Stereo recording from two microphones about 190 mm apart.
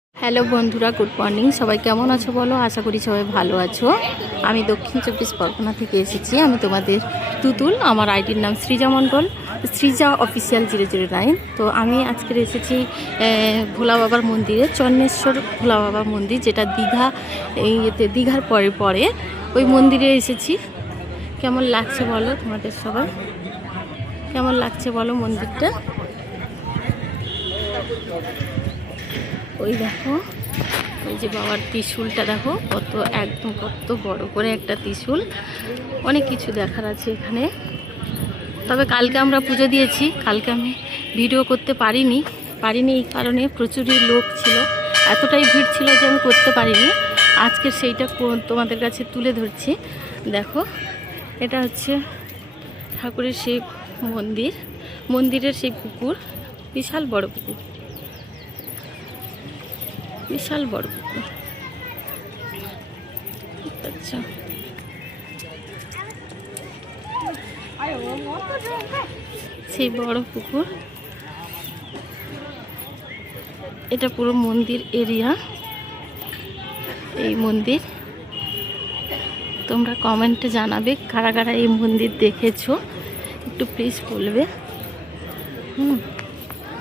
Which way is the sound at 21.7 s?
Centre (ahead or behind).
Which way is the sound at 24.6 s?
10° left (ahead or behind).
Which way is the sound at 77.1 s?
Centre (ahead or behind).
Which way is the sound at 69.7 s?
5° right (ahead or behind).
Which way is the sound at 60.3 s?
Centre (ahead or behind).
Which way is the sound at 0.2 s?
10° left (ahead or behind).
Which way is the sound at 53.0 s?
Centre (ahead or behind).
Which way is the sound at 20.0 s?
5° left (ahead or behind).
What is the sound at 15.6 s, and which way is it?
A woman's voice, 5° left (ahead or behind).